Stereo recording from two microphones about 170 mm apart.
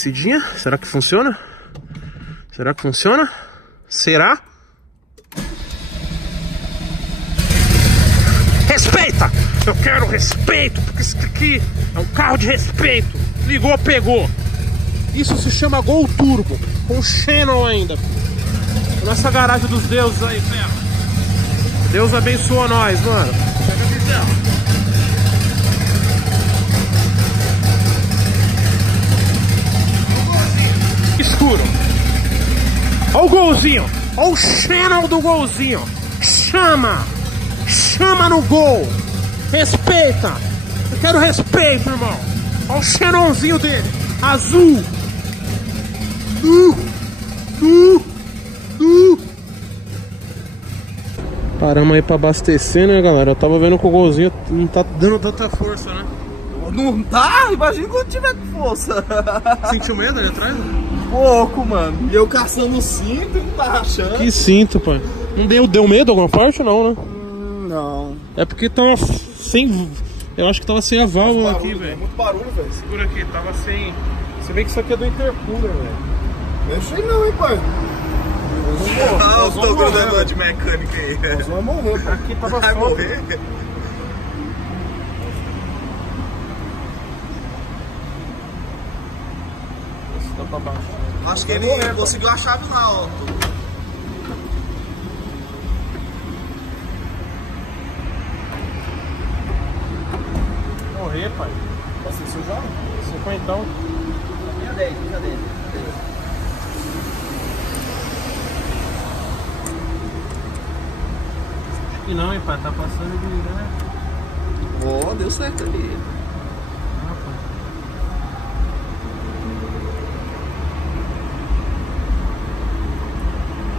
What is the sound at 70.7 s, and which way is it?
Speech, 40° right (ahead or behind).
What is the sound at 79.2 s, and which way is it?
Speech, 15° right (ahead or behind).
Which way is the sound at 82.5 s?
15° right (ahead or behind).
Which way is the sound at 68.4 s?
30° right (ahead or behind).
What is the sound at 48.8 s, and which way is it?
Owl, 20° left (ahead or behind).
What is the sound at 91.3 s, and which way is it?
Speech, 20° right (ahead or behind).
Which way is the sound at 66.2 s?
50° left (ahead or behind).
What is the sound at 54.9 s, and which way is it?
Speech, 20° right (ahead or behind).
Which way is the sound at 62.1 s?
20° left (ahead or behind).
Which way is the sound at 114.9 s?
10° right (ahead or behind).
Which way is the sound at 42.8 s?
20° left (ahead or behind).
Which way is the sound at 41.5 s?
15° left (ahead or behind).